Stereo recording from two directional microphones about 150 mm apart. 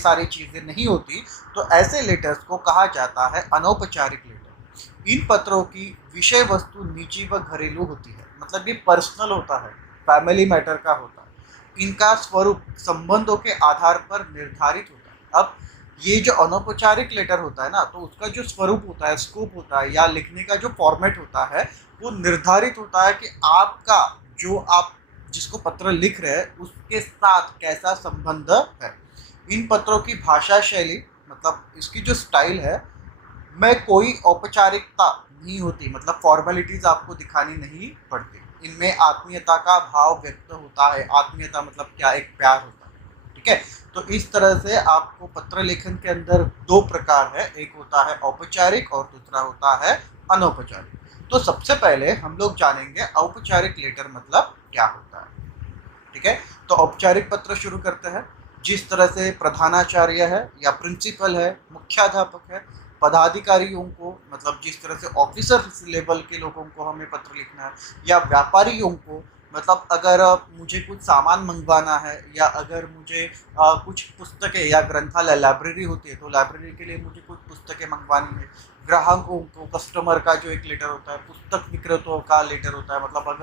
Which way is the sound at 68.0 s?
35° right (ahead or behind).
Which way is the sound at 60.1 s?
35° right (ahead or behind).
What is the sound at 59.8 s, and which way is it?
Speech, 25° right (ahead or behind).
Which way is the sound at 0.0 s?
35° right (ahead or behind).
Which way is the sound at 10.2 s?
45° right (ahead or behind).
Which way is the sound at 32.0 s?
40° right (ahead or behind).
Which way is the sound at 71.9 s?
40° right (ahead or behind).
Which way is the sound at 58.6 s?
35° right (ahead or behind).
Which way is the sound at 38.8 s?
30° right (ahead or behind).